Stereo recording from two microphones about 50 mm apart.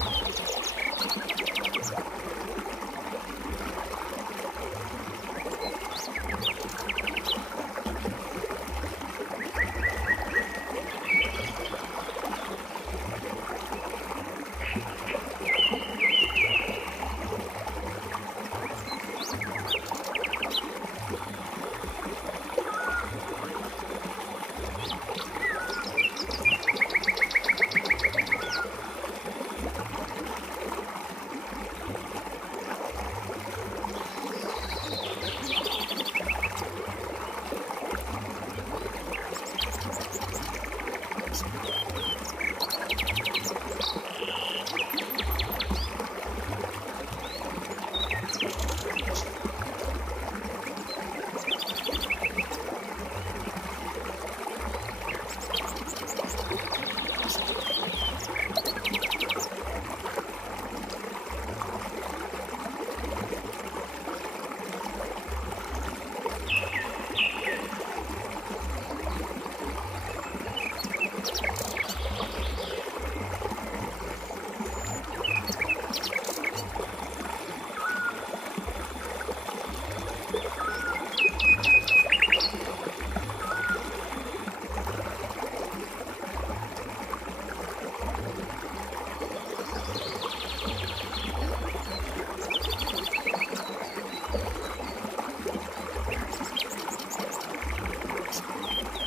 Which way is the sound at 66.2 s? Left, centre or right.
Centre.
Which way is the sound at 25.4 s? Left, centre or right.
Centre.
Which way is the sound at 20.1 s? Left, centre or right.
Centre.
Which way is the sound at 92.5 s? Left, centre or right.
Centre.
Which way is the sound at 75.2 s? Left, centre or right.
Centre.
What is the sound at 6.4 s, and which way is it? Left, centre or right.
Bird, centre.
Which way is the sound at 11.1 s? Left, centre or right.
Centre.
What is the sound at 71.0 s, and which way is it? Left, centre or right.
Music, centre.